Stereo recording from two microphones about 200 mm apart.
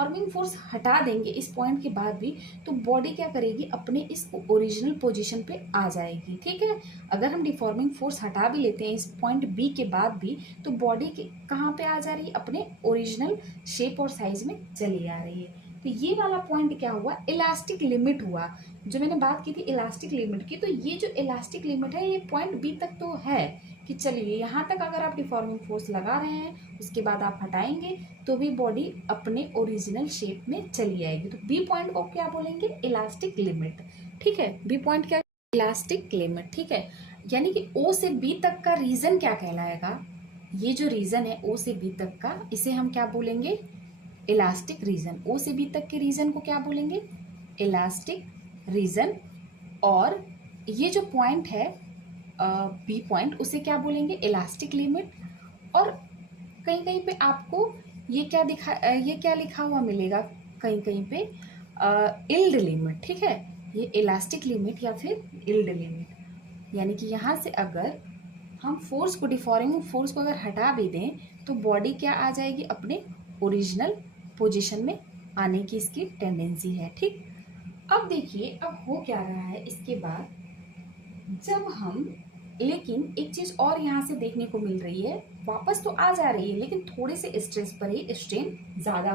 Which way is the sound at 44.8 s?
50° right (ahead or behind).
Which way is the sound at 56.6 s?
50° right (ahead or behind).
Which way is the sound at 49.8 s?
50° right (ahead or behind).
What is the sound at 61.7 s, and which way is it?
A woman's voice, 50° right (ahead or behind).